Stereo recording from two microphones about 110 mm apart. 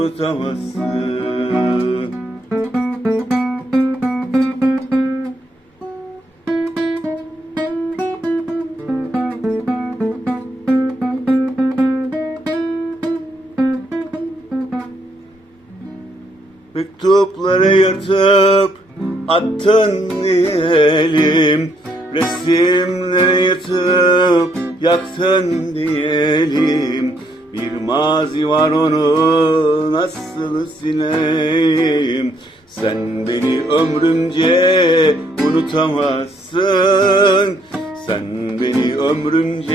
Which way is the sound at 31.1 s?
45° left (ahead or behind).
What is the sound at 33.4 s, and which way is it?
Music, 25° right (ahead or behind).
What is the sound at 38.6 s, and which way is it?
Music, 40° left (ahead or behind).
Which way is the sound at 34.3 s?
45° left (ahead or behind).